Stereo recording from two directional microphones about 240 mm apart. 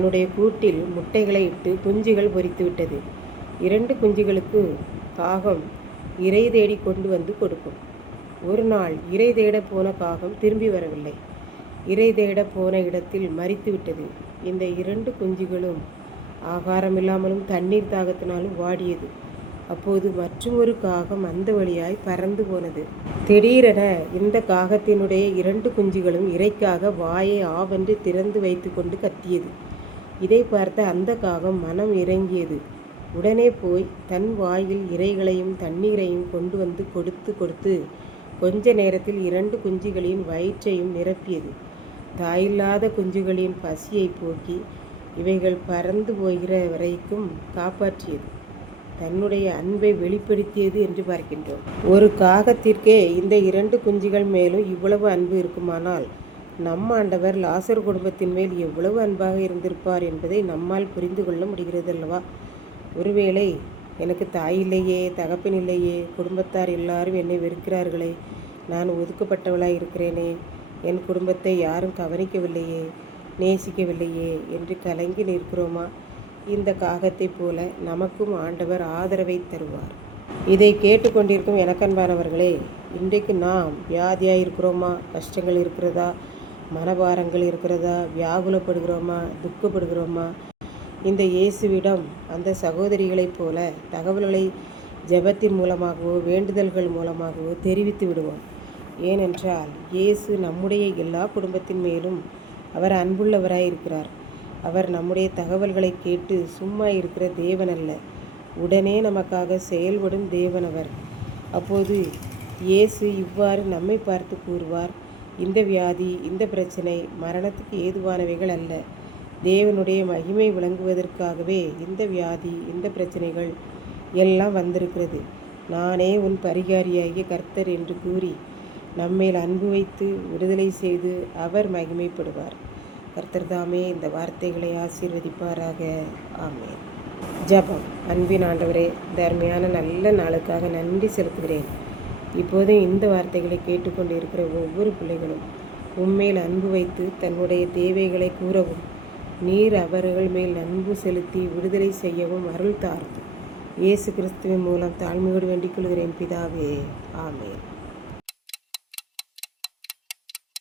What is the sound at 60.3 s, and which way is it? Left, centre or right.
Speech, centre.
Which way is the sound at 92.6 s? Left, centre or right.
Centre.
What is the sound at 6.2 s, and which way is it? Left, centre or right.
Speech, right.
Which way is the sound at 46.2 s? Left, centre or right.
Centre.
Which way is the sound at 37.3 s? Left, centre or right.
Centre.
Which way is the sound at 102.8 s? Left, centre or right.
Centre.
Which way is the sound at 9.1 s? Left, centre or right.
Right.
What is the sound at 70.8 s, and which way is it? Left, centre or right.
Speech, centre.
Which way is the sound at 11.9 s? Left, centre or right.
Right.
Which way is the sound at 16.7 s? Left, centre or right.
Right.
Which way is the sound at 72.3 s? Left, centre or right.
Right.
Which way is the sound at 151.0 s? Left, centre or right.
Right.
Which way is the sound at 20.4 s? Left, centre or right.
Centre.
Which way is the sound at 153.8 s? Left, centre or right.
Centre.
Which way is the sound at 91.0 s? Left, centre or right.
Centre.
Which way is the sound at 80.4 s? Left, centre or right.
Centre.